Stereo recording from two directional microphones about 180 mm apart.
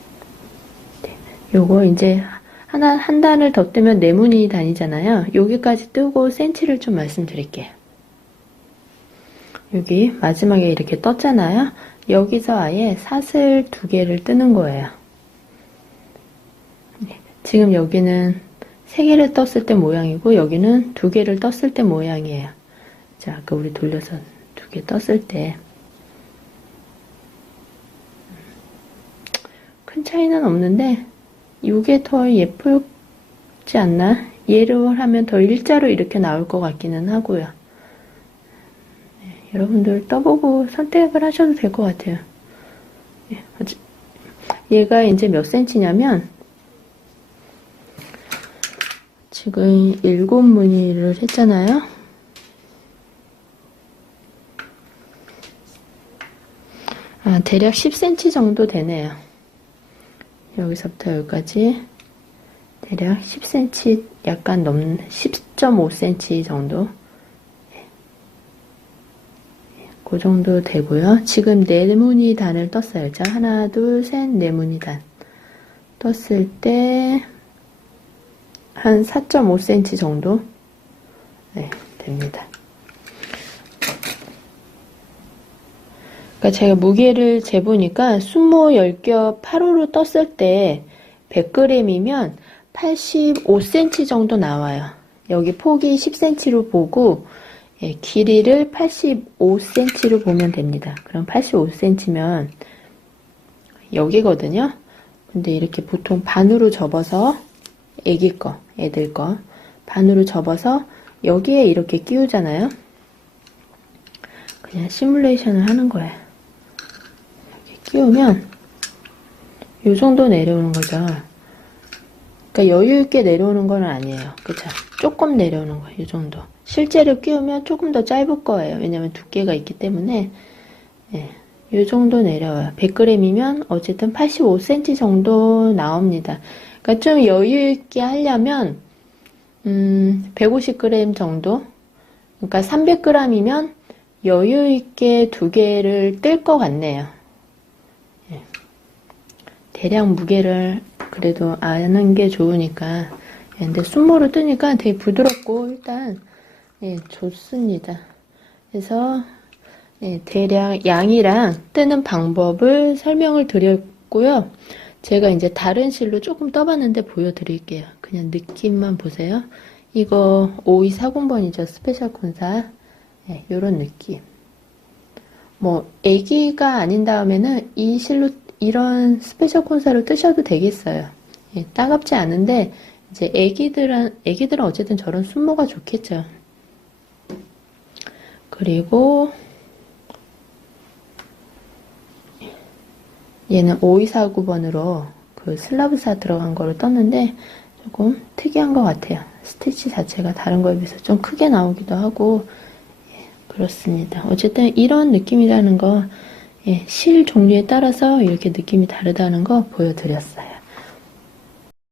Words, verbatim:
요거 이제 하나, 한 단을 더 뜨면 네모니 단이잖아요. 여기까지 뜨고 센치를 좀 말씀드릴게요. 여기 마지막에 이렇게 떴잖아요. 여기서 아예 사슬 두 개를 뜨는 거예요. 지금 여기는 세 개를 떴을 때 모양이고 여기는 두 개를 떴을 때 모양이에요. 자, 아까 우리 돌려서 두 개 떴을 때 큰 차이는 없는데 이게 더 예쁘지 않나? 얘를 하면 더 일자로 이렇게 나올 것 같기는 하고요. 네, 여러분들 떠보고 선택을 하셔도 될 것 같아요. 네, 얘가 이제 몇 센치냐면 지금 일곱 무늬를 했잖아요. 아, 대략 십 센치 정도 되네요. 여기서부터 여기까지 대략 십 센치 약간 넘는 십 점 오 센치 정도, 그 정도 되고요. 지금 네모니 단을 떴어요. 자, 하나, 둘, 셋, 네모니 단 떴을 때 한 사 점 오 센치 정도, 네, 됩니다. 그러니까 제가 무게를 재보니까 순모 열 겹 팔 호로 떴을 때 백 그램이면 팔십오 센치 정도 나와요. 여기 폭이 십 센치로 보고, 예, 길이를 팔십오 센치로 보면 됩니다. 그럼 팔십오 센치면 여기거든요. 근데 이렇게 보통 반으로 접어서 애기 거, 애들 거 반으로 접어서 여기에 이렇게 끼우잖아요. 그냥 시뮬레이션을 하는 거예요. 이렇게 끼우면 요 정도 내려오는 거죠. 그러니까 여유 있게 내려오는 건 아니에요. 그쵸? 조금 내려오는 거예요. 이 정도. 실제로 끼우면 조금 더 짧을 거예요. 왜냐면 두께가 있기 때문에. 예, 이 정도 내려와요. 백 그램이면 어쨌든 팔십오 센치 정도 나옵니다. 그러니까 좀 여유 있게 하려면 음, 백오십 그램 정도. 그러니까 삼백 그램이면 여유 있게 두 개를 뜰 것 같네요. 예. 대략 무게를 그래도 아는 게 좋으니까. 근데 순모로 뜨니까 되게 부드럽고 일단 예, 좋습니다. 그래서 예, 대략 양이랑 뜨는 방법을 설명을 드렸고요. 제가 이제 다른 실로 조금 떠봤는데 보여드릴게요. 그냥 느낌만 보세요. 이거 오이사공 번이죠. 스페셜 콘사. 예, 요런 느낌. 뭐 애기가 아닌 다음에는 이 실로 이런 스페셜 콘사로 뜨셔도 되겠어요. 예, 따갑지 않은데 이제 애기들은 애기들은 어쨌든 저런 순모가 좋겠죠. 그리고 얘는 오이사구 번으로 그 슬라브사 들어간 거를 떴는데 조금 특이한 것 같아요. 스티치 자체가 다른 거에 비해서 좀 크게 나오기도 하고, 예, 그렇습니다. 어쨌든 이런 느낌이라는 거, 예, 실 종류에 따라서 이렇게 느낌이 다르다는 거 보여드렸어요.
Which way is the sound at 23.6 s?
10° left (ahead or behind).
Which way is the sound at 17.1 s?
10° left (ahead or behind).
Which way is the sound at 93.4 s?
5° right (ahead or behind).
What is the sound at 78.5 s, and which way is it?
Speech, 15° left (ahead or behind).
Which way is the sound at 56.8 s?
45° left (ahead or behind).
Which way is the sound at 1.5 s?
10° left (ahead or behind).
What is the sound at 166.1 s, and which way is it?
Speech, 40° left (ahead or behind).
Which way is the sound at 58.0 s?
20° left (ahead or behind).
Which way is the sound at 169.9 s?
45° left (ahead or behind).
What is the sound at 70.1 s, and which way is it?
Speech, 10° left (ahead or behind).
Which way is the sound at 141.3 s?
10° left (ahead or behind).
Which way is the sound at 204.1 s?
40° left (ahead or behind).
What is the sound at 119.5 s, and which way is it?
A woman's voice, 10° left (ahead or behind).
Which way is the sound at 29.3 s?
10° left (ahead or behind).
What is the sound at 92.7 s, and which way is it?
Speech, 20° right (ahead or behind).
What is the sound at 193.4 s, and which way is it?
Speech, 20° left (ahead or behind).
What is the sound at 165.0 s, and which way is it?
A woman's voice, 25° left (ahead or behind).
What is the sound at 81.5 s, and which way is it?
Speech, 15° left (ahead or behind).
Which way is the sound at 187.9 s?
30° left (ahead or behind).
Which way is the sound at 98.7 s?
15° left (ahead or behind).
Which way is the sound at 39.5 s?
5° left (ahead or behind).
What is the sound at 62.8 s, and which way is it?
Speech, 10° left (ahead or behind).